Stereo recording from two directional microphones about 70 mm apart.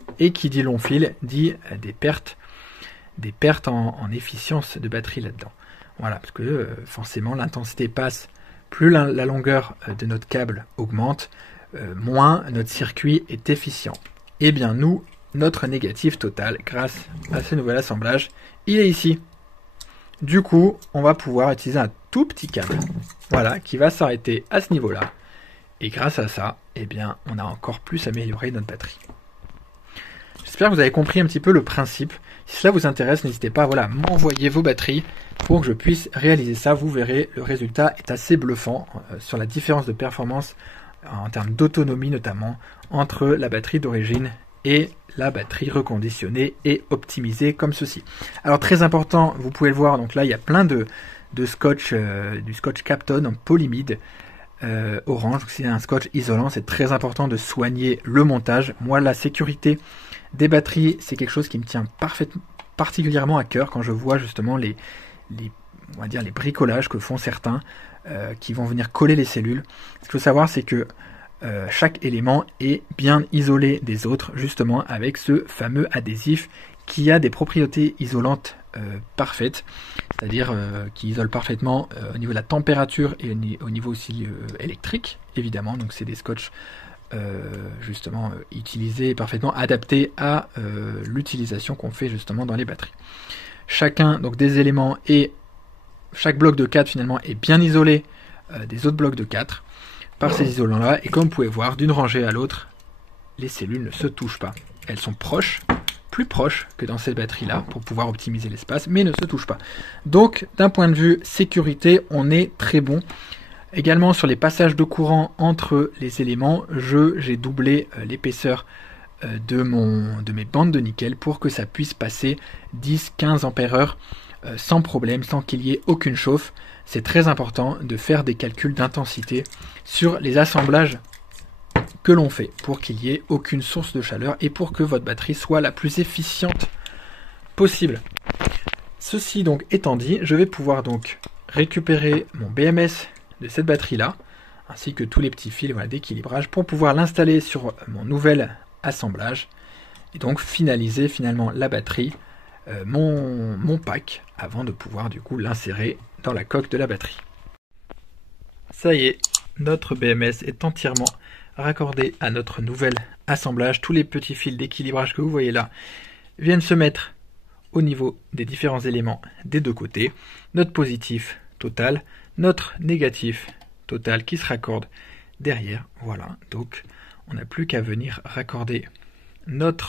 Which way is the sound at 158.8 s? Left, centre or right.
Right.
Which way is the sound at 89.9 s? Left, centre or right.
Right.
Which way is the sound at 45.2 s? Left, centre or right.
Right.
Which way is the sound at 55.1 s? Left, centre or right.
Right.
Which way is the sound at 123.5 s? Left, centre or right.
Right.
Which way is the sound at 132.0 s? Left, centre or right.
Right.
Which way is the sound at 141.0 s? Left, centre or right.
Right.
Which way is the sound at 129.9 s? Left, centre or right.
Right.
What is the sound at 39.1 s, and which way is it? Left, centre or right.
Speech, right.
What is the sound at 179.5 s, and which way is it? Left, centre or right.
Speech, right.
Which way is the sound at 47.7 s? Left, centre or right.
Right.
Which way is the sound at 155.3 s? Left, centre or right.
Right.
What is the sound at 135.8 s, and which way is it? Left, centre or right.
Speech, right.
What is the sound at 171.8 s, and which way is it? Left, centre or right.
Speech, right.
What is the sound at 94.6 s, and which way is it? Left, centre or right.
Speech, right.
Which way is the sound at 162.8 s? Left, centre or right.
Right.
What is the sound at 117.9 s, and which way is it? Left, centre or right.
Speech, right.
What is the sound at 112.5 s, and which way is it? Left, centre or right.
Speech, right.